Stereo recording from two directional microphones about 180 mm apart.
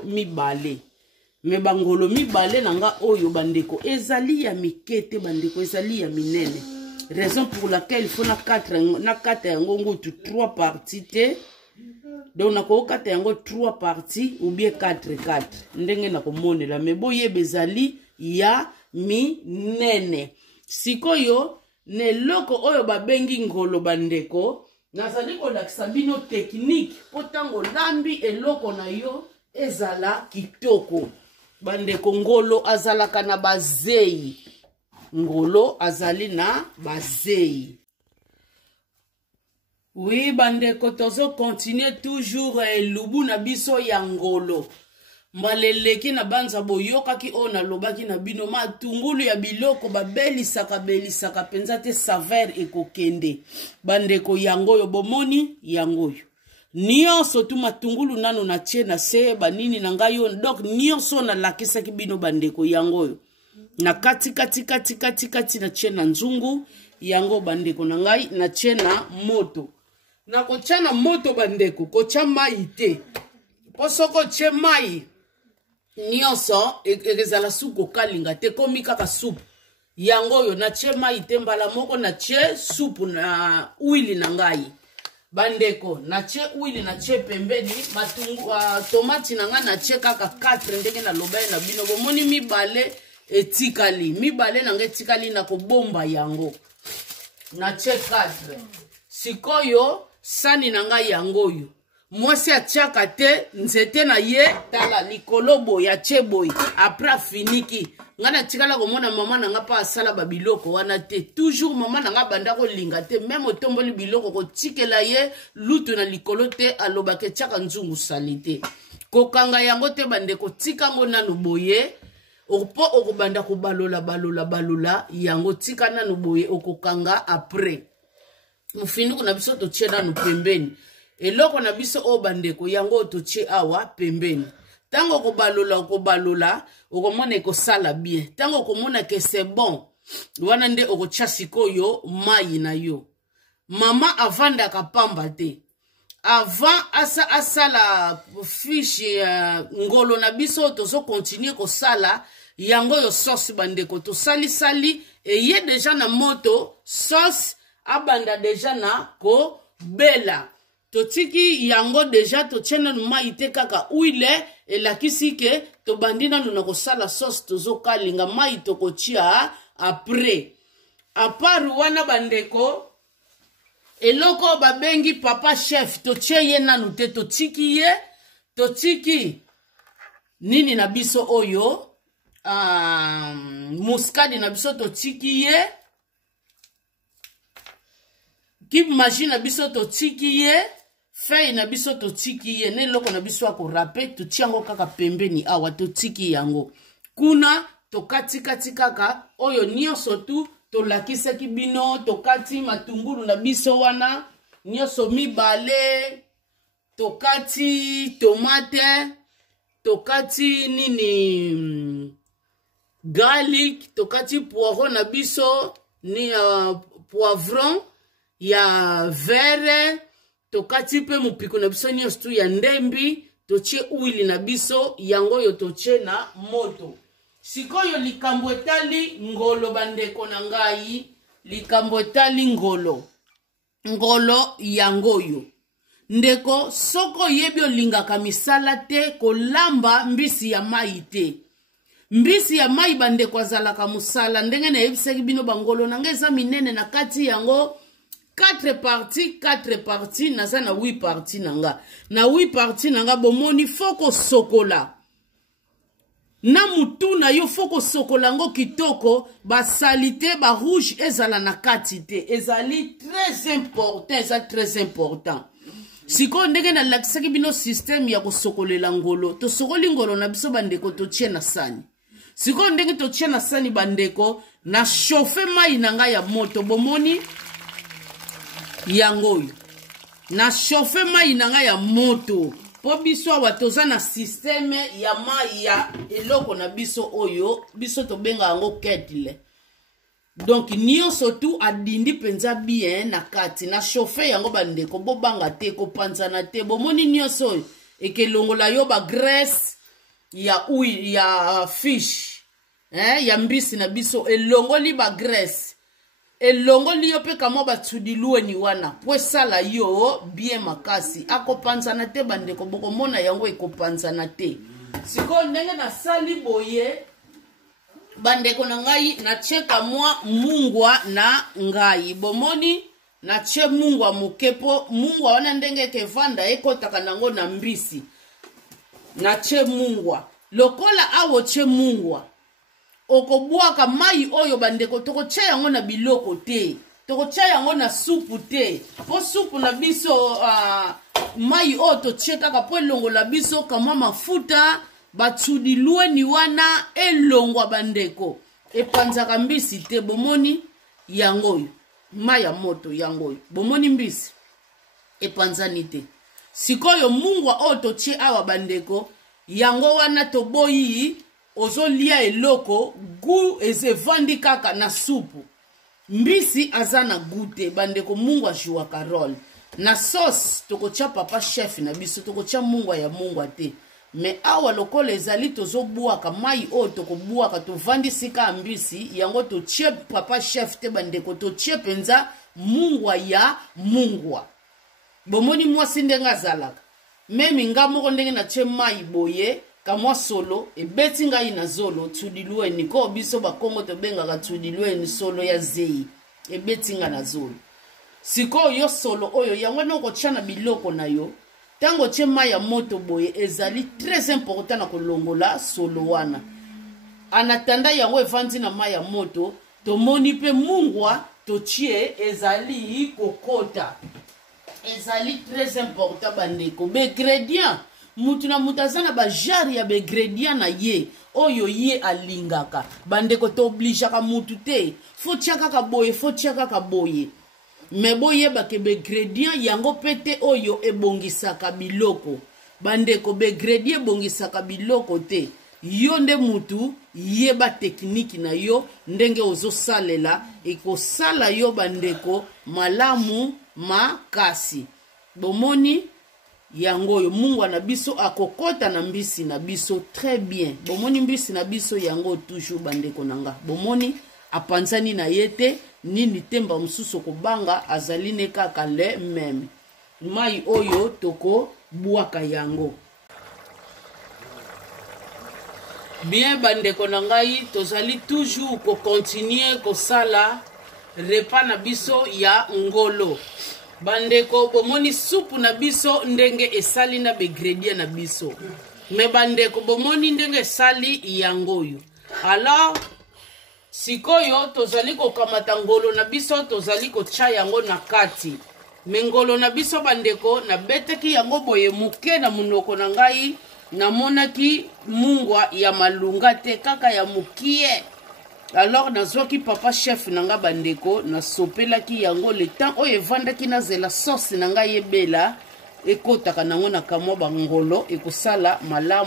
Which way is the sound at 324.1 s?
55° left (ahead or behind).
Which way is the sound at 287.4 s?
40° left (ahead or behind).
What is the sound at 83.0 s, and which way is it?
Speech, 65° left (ahead or behind).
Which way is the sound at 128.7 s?
65° left (ahead or behind).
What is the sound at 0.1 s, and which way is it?
Speech, 40° left (ahead or behind).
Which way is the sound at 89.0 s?
65° left (ahead or behind).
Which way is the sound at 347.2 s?
55° left (ahead or behind).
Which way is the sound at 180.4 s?
50° left (ahead or behind).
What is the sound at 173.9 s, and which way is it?
Speech, 60° left (ahead or behind).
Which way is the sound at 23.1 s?
50° left (ahead or behind).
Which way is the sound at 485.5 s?
60° left (ahead or behind).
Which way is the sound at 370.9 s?
50° left (ahead or behind).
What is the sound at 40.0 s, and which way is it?
Speech, 50° left (ahead or behind).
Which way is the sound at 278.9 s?
55° left (ahead or behind).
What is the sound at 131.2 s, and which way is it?
A man's voice, 60° left (ahead or behind).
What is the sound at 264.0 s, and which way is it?
A woman's voice, 50° left (ahead or behind).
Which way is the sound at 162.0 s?
45° left (ahead or behind).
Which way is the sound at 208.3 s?
55° left (ahead or behind).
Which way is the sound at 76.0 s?
55° left (ahead or behind).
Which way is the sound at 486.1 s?
60° left (ahead or behind).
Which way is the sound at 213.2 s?
55° left (ahead or behind).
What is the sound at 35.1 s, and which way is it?
Speech, 25° left (ahead or behind).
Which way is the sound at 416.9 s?
35° left (ahead or behind).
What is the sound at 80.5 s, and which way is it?
Speech, 60° left (ahead or behind).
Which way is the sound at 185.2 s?
50° left (ahead or behind).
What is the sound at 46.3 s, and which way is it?
Speech, 50° left (ahead or behind).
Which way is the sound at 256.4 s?
45° left (ahead or behind).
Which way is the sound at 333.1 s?
60° left (ahead or behind).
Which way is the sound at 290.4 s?
40° left (ahead or behind).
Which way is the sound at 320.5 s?
45° left (ahead or behind).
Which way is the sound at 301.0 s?
60° left (ahead or behind).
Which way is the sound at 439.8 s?
45° left (ahead or behind).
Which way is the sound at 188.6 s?
50° left (ahead or behind).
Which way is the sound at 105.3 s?
45° left (ahead or behind).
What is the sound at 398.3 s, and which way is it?
Speech, 45° left (ahead or behind).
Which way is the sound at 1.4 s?
50° left (ahead or behind).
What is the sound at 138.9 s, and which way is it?
Speech, 60° left (ahead or behind).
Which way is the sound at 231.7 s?
45° left (ahead or behind).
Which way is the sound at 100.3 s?
60° left (ahead or behind).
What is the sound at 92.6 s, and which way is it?
Speech, 60° left (ahead or behind).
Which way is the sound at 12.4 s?
45° left (ahead or behind).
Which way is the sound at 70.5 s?
65° left (ahead or behind).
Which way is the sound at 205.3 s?
45° left (ahead or behind).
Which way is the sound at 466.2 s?
65° left (ahead or behind).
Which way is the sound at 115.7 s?
60° left (ahead or behind).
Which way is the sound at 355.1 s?
50° left (ahead or behind).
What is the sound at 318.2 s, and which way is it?
Speech, 55° left (ahead or behind).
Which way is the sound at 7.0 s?
50° left (ahead or behind).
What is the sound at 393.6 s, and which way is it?
Speech, 40° left (ahead or behind).